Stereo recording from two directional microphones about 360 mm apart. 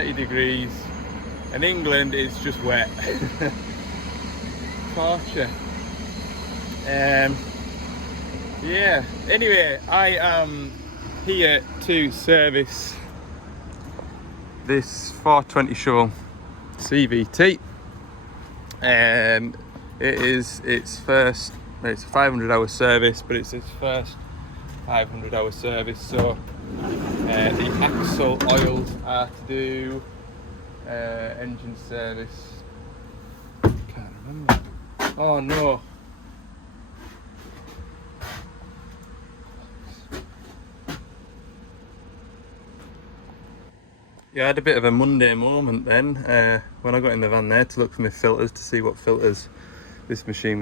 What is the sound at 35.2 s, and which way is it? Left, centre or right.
Speech, centre.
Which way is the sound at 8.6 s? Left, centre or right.
Centre.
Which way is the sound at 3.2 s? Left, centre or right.
Right.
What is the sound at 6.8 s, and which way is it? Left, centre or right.
Speech, centre.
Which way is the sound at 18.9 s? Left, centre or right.
Centre.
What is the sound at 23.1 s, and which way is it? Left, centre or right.
Speech, right.